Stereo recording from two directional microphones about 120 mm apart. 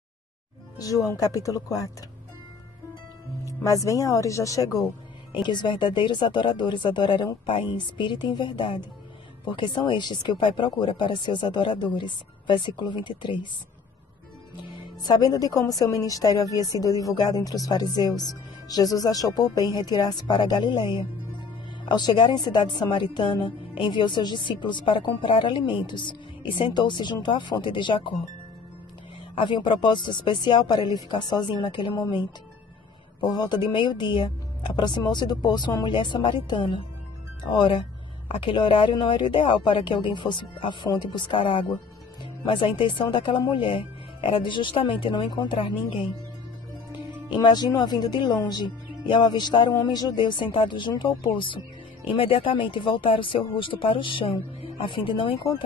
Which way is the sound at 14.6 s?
40° left (ahead or behind).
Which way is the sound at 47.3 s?
35° left (ahead or behind).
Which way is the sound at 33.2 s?
35° left (ahead or behind).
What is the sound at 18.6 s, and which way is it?
A woman's voice, 30° left (ahead or behind).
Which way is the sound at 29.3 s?
45° left (ahead or behind).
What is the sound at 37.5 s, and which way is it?
Speech, 40° left (ahead or behind).